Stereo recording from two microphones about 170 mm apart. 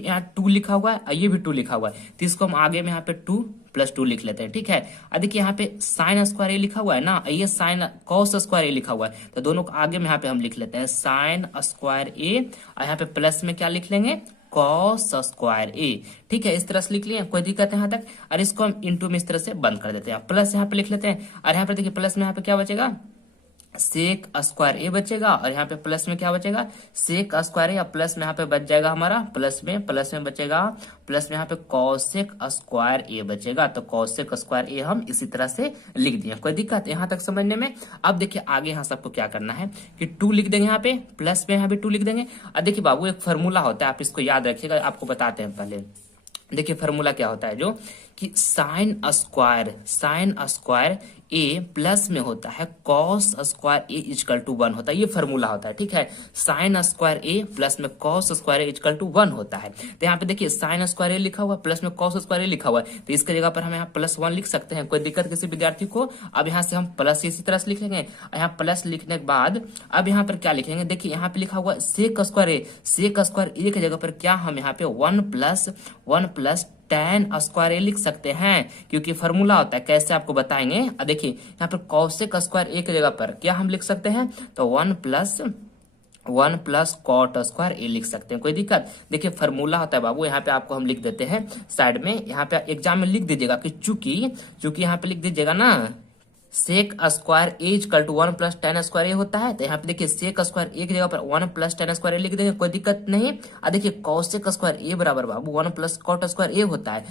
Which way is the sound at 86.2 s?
30° left (ahead or behind).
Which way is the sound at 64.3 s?
35° left (ahead or behind).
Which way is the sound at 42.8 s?
25° left (ahead or behind).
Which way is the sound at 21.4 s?
35° left (ahead or behind).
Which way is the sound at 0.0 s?
35° left (ahead or behind).